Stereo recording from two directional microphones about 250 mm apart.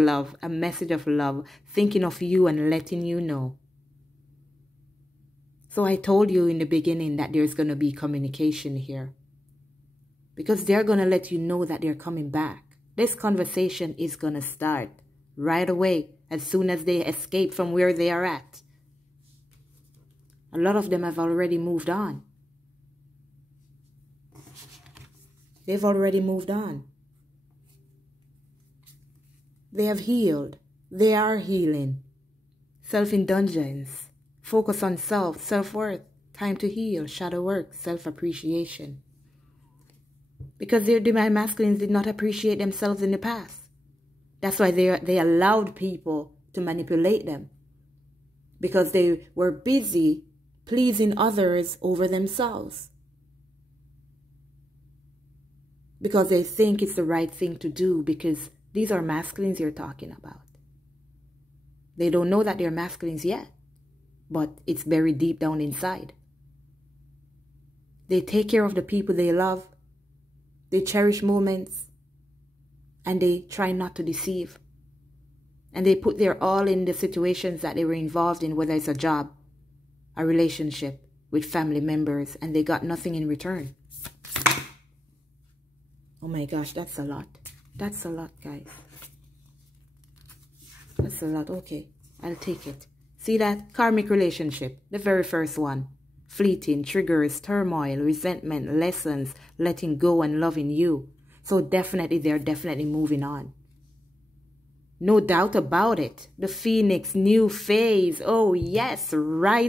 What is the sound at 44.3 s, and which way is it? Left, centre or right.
A woman's voice, centre.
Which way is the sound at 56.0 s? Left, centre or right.
Centre.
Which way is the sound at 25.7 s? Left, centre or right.
Centre.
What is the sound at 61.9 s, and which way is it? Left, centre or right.
A woman's voice, centre.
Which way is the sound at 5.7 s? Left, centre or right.
Centre.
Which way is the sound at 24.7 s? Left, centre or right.
Centre.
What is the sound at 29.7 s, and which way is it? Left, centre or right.
A woman's voice, centre.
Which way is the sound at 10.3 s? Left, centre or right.
Centre.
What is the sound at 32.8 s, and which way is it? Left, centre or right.
A woman's voice, centre.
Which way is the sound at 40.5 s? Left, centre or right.
Centre.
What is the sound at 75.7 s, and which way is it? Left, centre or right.
Speech, centre.